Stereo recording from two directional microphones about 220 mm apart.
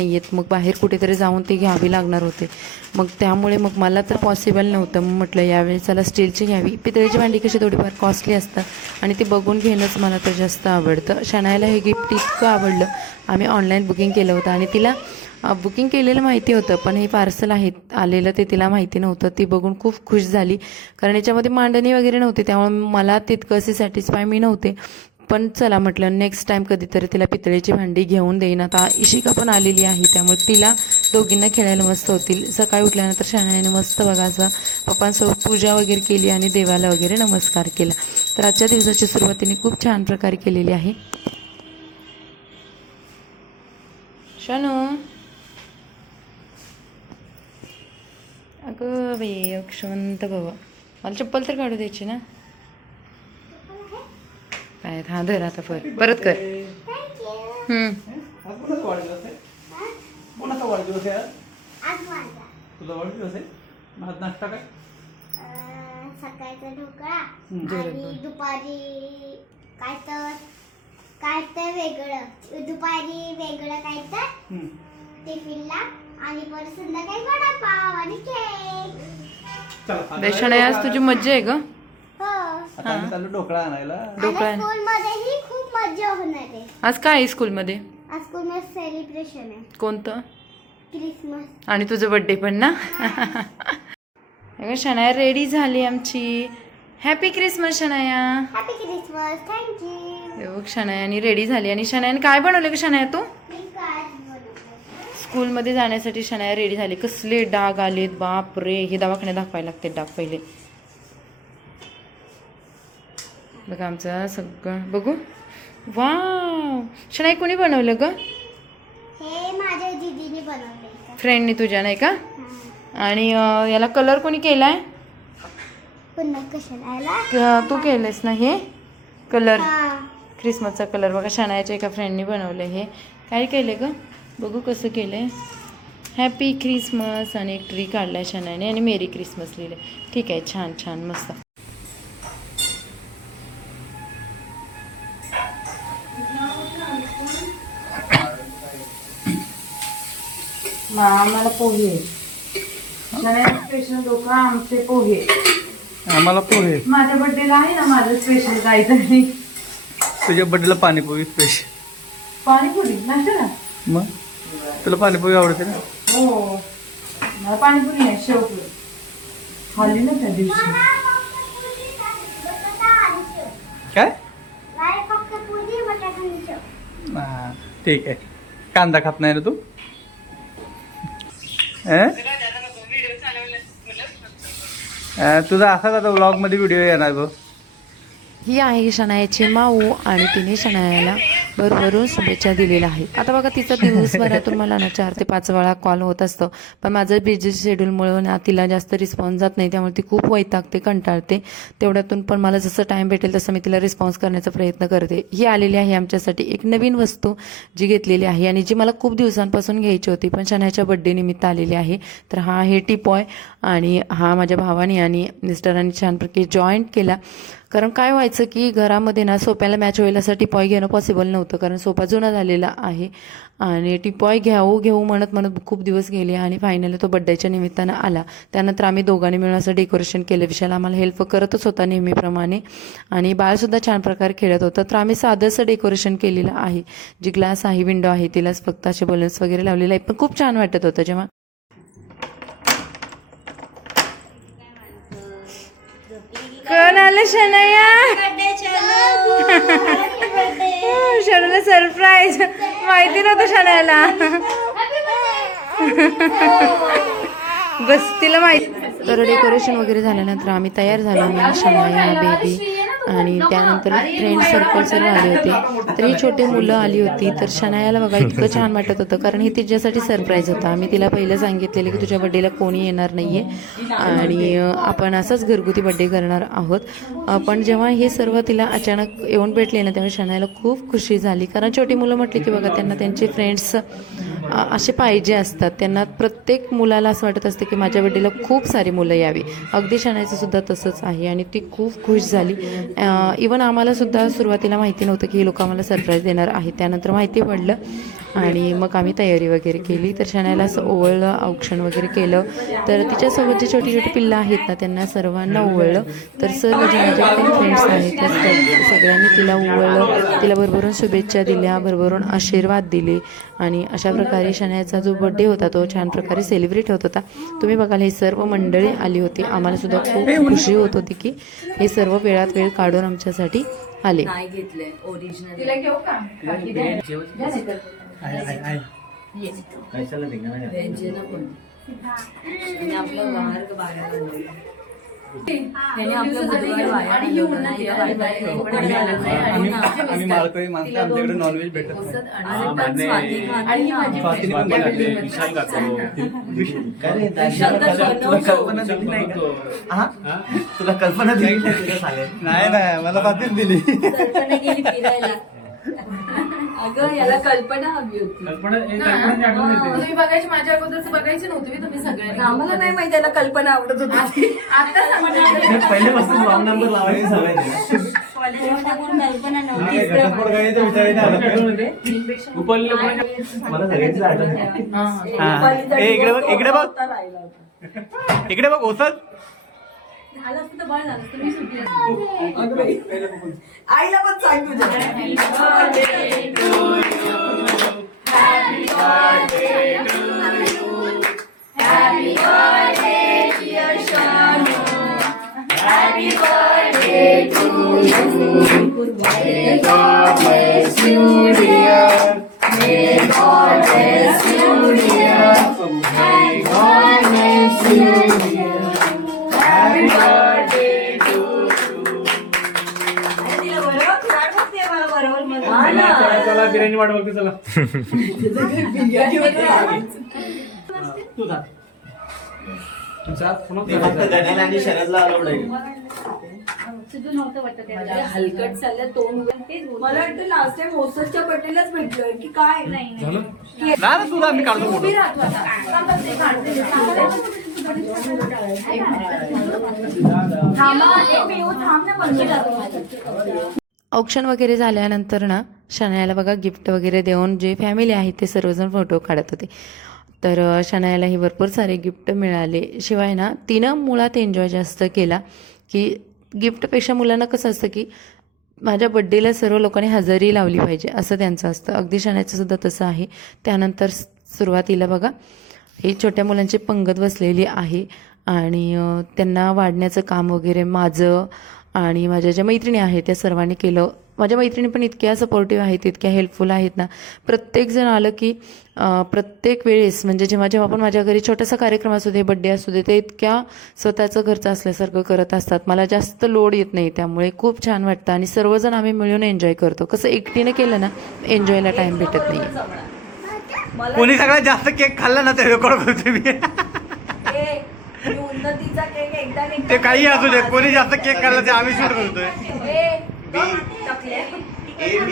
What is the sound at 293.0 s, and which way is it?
A woman's voice, 40° right (ahead or behind).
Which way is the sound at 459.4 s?
40° right (ahead or behind).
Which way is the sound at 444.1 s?
45° right (ahead or behind).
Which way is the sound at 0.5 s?
45° right (ahead or behind).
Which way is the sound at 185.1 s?
10° left (ahead or behind).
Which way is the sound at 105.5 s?
5° left (ahead or behind).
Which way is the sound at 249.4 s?
5° left (ahead or behind).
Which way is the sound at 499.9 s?
5° left (ahead or behind).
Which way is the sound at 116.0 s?
Centre (ahead or behind).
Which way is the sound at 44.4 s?
Centre (ahead or behind).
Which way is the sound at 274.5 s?
40° right (ahead or behind).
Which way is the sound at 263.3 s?
40° right (ahead or behind).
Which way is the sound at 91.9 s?
Centre (ahead or behind).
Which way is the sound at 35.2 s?
45° right (ahead or behind).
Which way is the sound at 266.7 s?
35° right (ahead or behind).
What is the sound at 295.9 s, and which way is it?
A woman's voice, 40° right (ahead or behind).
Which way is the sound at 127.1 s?
5° left (ahead or behind).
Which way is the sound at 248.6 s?
40° left (ahead or behind).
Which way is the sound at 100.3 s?
Centre (ahead or behind).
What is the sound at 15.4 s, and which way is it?
Speech, 45° right (ahead or behind).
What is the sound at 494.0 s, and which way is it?
A man's voice, 5° left (ahead or behind).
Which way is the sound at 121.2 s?
5° left (ahead or behind).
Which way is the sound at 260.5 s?
40° right (ahead or behind).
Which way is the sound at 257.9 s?
10° left (ahead or behind).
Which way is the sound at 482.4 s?
35° right (ahead or behind).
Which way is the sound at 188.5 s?
45° right (ahead or behind).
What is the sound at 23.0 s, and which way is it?
A woman's voice, 45° right (ahead or behind).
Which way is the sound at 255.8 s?
5° left (ahead or behind).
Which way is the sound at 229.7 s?
40° right (ahead or behind).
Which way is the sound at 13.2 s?
45° right (ahead or behind).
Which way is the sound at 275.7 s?
40° right (ahead or behind).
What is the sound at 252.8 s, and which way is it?
A woman's voice, 5° left (ahead or behind).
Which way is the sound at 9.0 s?
45° right (ahead or behind).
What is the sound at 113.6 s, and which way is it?
A woman's voice, centre (ahead or behind).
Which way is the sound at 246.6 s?
5° left (ahead or behind).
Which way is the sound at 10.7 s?
45° right (ahead or behind).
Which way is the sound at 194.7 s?
45° right (ahead or behind).